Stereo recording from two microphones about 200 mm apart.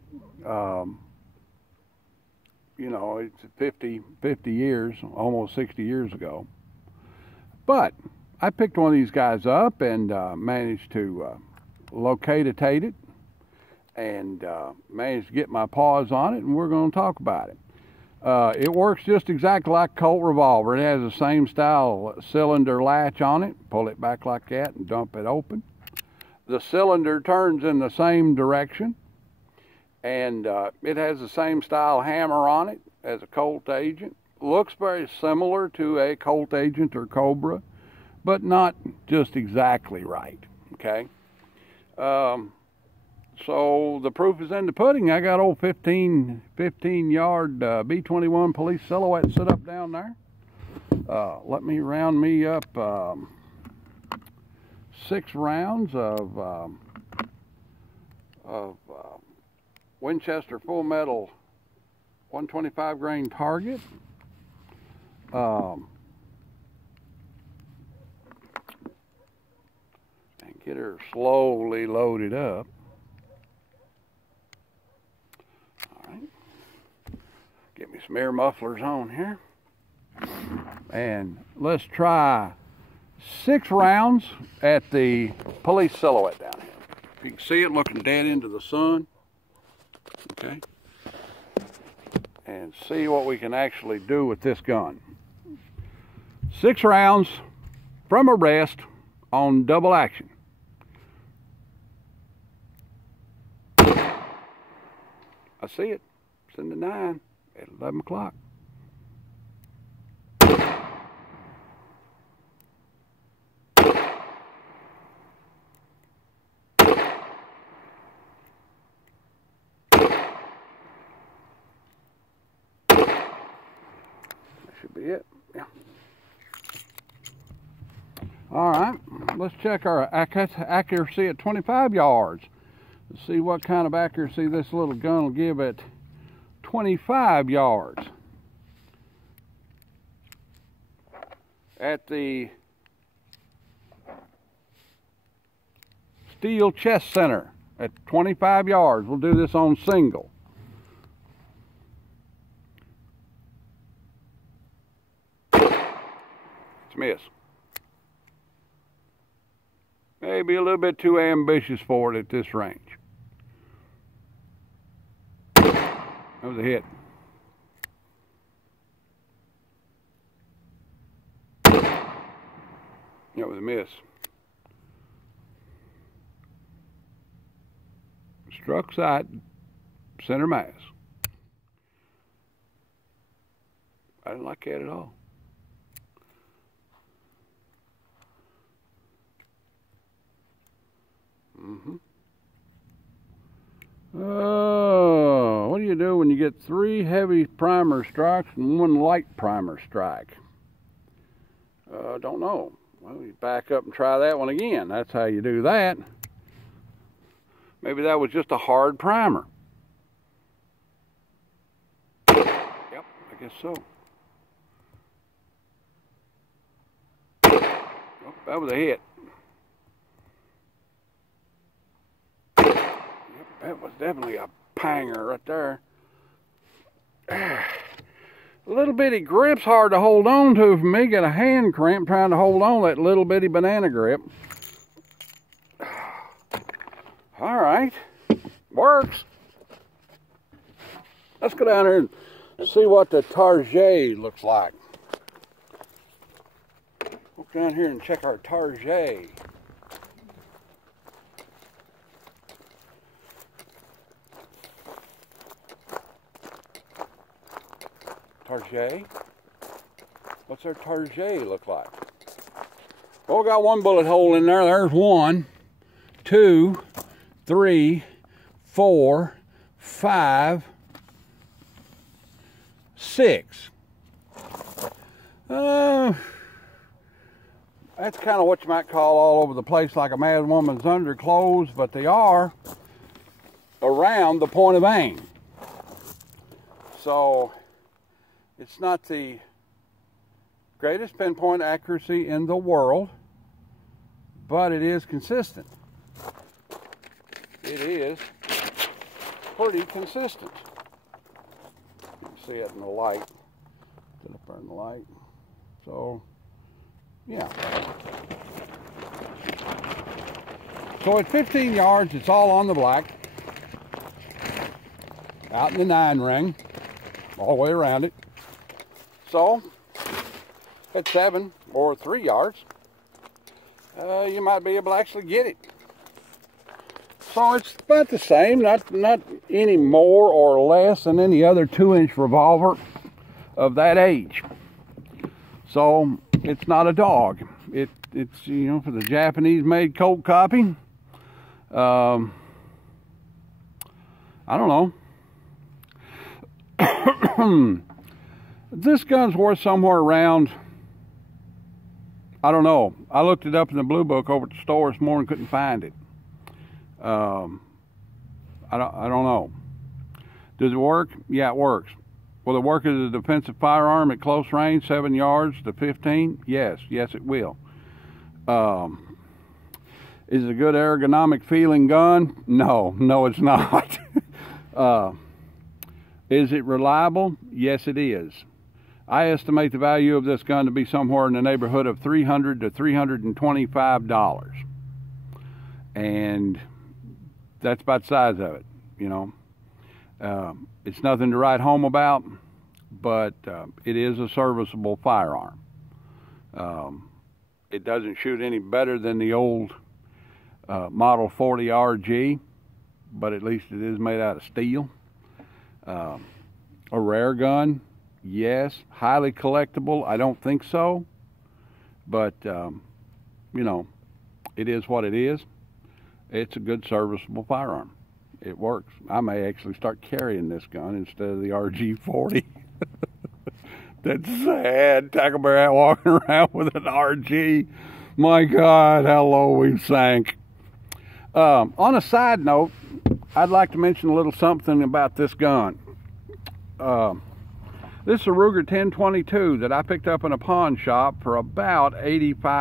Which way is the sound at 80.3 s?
Centre (ahead or behind).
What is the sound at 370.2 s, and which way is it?
Speech, 5° right (ahead or behind).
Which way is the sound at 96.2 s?
5° right (ahead or behind).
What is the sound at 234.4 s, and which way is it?
Coin, 15° left (ahead or behind).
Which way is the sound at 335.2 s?
5° right (ahead or behind).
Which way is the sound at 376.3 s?
5° right (ahead or behind).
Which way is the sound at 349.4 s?
5° right (ahead or behind).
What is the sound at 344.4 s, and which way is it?
Speech, 5° right (ahead or behind).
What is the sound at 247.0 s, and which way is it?
Speech, 45° left (ahead or behind).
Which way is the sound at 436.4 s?
10° right (ahead or behind).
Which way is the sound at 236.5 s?
15° left (ahead or behind).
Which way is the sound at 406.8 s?
5° right (ahead or behind).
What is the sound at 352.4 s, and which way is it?
Speech, 5° right (ahead or behind).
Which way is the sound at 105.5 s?
5° right (ahead or behind).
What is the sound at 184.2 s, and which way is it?
Speech, 5° right (ahead or behind).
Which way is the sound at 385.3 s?
5° right (ahead or behind).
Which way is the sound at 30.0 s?
5° right (ahead or behind).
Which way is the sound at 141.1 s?
15° left (ahead or behind).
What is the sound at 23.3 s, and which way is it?
Speech, 10° right (ahead or behind).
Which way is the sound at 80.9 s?
Centre (ahead or behind).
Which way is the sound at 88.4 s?
25° left (ahead or behind).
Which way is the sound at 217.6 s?
50° left (ahead or behind).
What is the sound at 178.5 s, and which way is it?
Speech, 5° right (ahead or behind).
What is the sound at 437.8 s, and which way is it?
Speech, 10° right (ahead or behind).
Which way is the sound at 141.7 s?
5° left (ahead or behind).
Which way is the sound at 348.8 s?
5° right (ahead or behind).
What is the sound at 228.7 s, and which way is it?
Speech, 5° right (ahead or behind).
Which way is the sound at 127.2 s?
15° left (ahead or behind).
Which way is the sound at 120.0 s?
55° left (ahead or behind).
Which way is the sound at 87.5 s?
45° left (ahead or behind).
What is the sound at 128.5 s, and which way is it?
Speech, 5° left (ahead or behind).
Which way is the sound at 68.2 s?
5° left (ahead or behind).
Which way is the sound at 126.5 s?
20° left (ahead or behind).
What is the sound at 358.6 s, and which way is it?
Speech, 5° right (ahead or behind).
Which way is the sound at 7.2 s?
10° right (ahead or behind).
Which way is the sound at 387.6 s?
5° right (ahead or behind).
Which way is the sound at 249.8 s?
10° left (ahead or behind).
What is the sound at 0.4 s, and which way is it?
Speech, 10° right (ahead or behind).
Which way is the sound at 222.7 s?
50° left (ahead or behind).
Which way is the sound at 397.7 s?
5° right (ahead or behind).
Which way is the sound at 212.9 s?
Centre (ahead or behind).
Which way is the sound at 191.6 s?
Centre (ahead or behind).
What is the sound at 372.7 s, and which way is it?
Speech, 5° right (ahead or behind).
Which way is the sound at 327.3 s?
Centre (ahead or behind).